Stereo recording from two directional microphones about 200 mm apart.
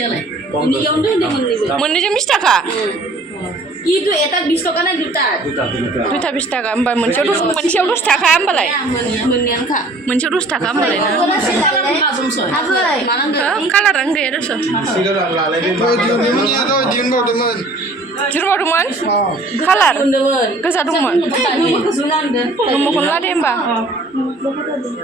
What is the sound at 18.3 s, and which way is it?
A woman's voice, 10° left (ahead or behind).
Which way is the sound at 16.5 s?
45° left (ahead or behind).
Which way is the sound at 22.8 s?
10° left (ahead or behind).